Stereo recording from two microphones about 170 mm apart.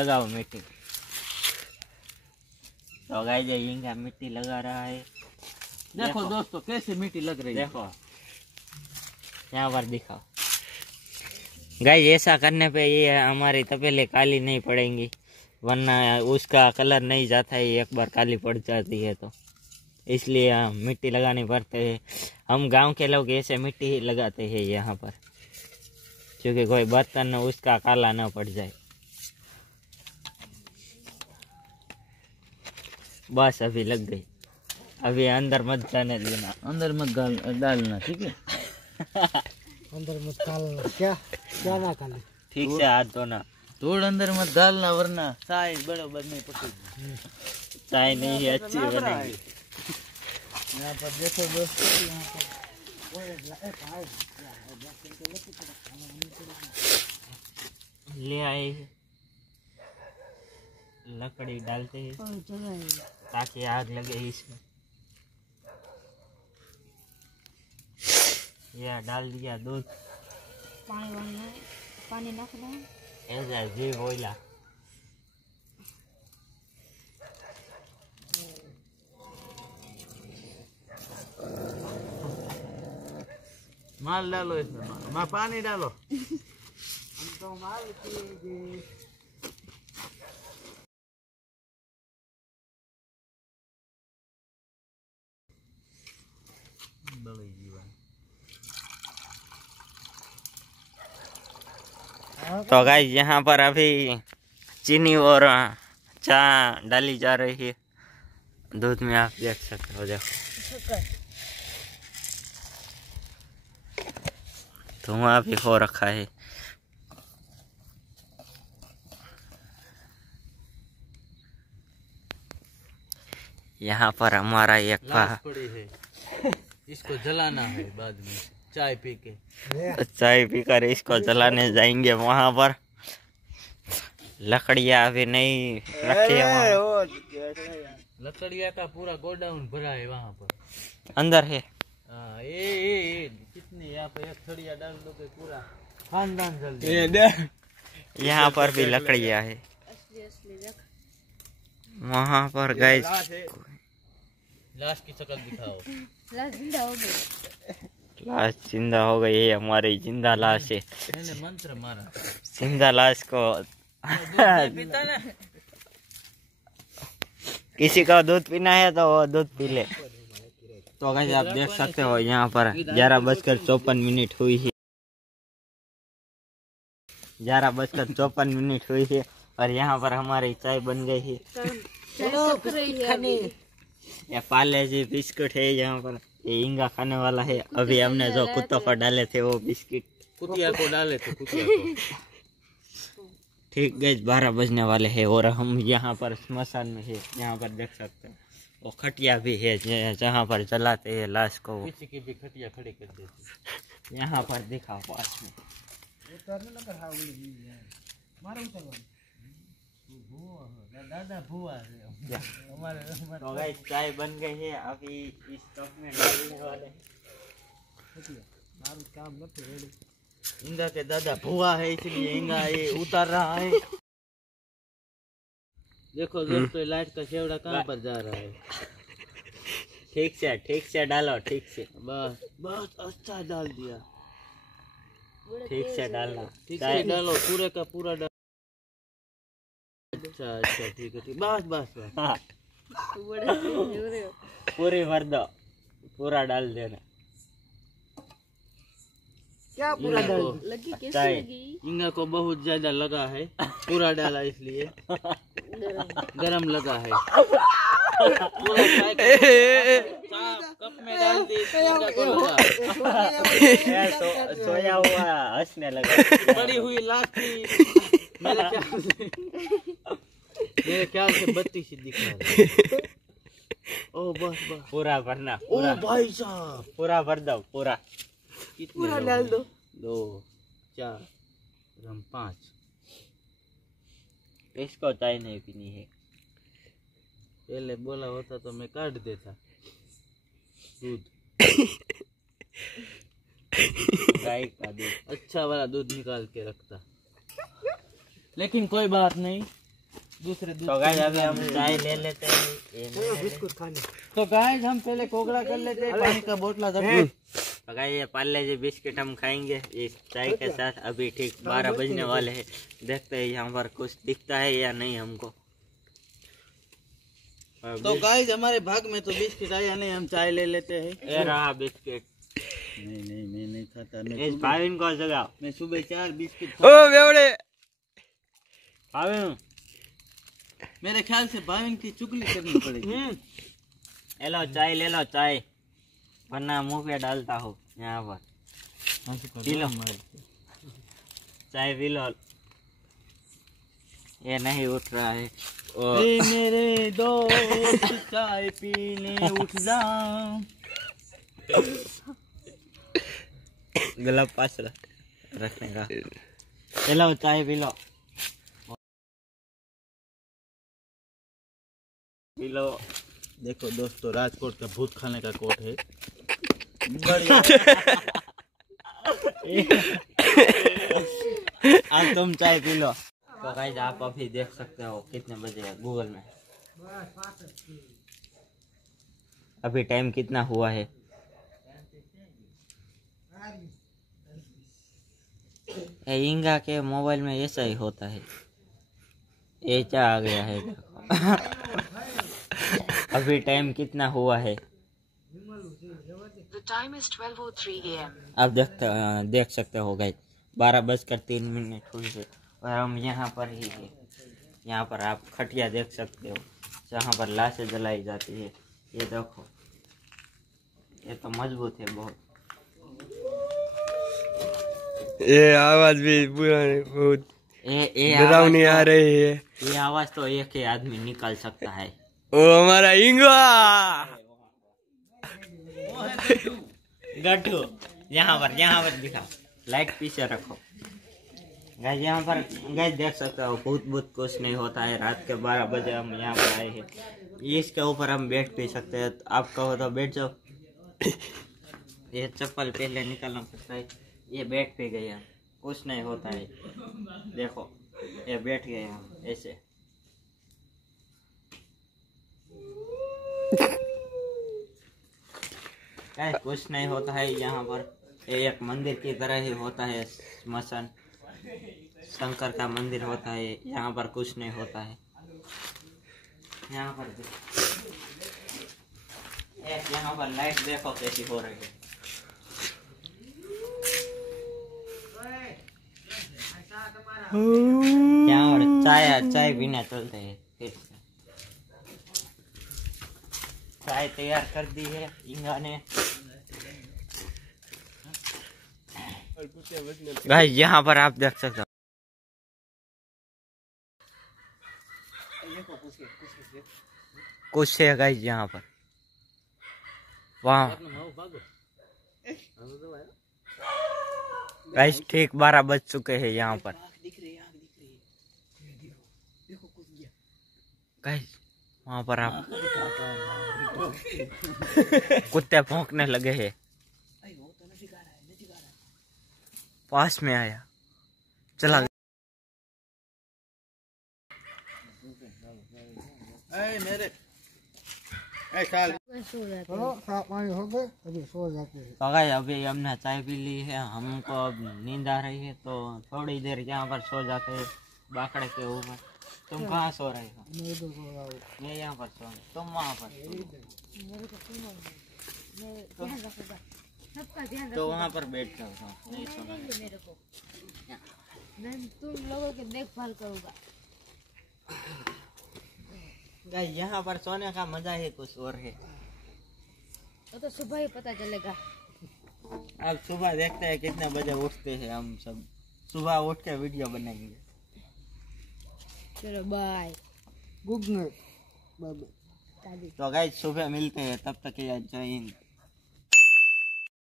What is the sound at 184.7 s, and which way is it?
Speech, 30° right (ahead or behind).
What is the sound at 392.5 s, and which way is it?
Rub, centre (ahead or behind).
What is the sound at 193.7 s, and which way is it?
Speech, 40° right (ahead or behind).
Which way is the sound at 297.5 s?
10° left (ahead or behind).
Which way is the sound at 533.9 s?
10° left (ahead or behind).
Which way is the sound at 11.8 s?
60° left (ahead or behind).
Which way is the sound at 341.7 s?
5° left (ahead or behind).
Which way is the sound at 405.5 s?
10° right (ahead or behind).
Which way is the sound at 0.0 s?
20° left (ahead or behind).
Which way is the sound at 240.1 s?
15° left (ahead or behind).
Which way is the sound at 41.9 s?
30° left (ahead or behind).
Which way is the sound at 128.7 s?
75° left (ahead or behind).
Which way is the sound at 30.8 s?
50° left (ahead or behind).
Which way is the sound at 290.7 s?
5° right (ahead or behind).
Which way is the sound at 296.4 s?
10° left (ahead or behind).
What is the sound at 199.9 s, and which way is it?
Speech, 50° left (ahead or behind).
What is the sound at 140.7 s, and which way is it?
Speech, 10° left (ahead or behind).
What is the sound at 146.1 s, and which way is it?
Speech, 40° right (ahead or behind).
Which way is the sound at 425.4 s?
5° left (ahead or behind).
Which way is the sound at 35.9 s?
30° left (ahead or behind).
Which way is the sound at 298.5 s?
25° left (ahead or behind).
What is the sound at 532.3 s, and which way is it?
Speech, 40° left (ahead or behind).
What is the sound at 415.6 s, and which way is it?
A man's voice, 10° left (ahead or behind).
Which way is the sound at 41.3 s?
20° left (ahead or behind).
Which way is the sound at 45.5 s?
5° right (ahead or behind).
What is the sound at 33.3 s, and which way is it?
Speech, 45° left (ahead or behind).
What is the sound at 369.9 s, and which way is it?
Speech, centre (ahead or behind).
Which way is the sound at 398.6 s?
30° right (ahead or behind).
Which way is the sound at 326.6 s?
10° left (ahead or behind).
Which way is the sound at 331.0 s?
30° left (ahead or behind).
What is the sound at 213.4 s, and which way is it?
Speech, 25° left (ahead or behind).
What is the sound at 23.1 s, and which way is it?
Speech, 40° left (ahead or behind).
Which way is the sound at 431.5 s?
20° left (ahead or behind).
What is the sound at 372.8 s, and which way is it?
Speech, 20° right (ahead or behind).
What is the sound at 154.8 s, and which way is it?
Speech, 50° left (ahead or behind).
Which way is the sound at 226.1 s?
20° left (ahead or behind).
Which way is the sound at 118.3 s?
30° left (ahead or behind).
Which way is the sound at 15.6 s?
40° left (ahead or behind).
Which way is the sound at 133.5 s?
20° left (ahead or behind).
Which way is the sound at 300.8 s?
5° right (ahead or behind).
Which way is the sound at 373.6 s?
5° left (ahead or behind).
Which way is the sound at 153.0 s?
30° left (ahead or behind).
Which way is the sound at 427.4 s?
40° left (ahead or behind).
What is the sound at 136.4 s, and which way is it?
Speech, 15° left (ahead or behind).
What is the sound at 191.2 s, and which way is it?
Speech, 15° left (ahead or behind).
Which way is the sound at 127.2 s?
65° left (ahead or behind).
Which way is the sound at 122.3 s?
40° right (ahead or behind).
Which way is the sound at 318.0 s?
40° left (ahead or behind).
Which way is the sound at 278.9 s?
15° left (ahead or behind).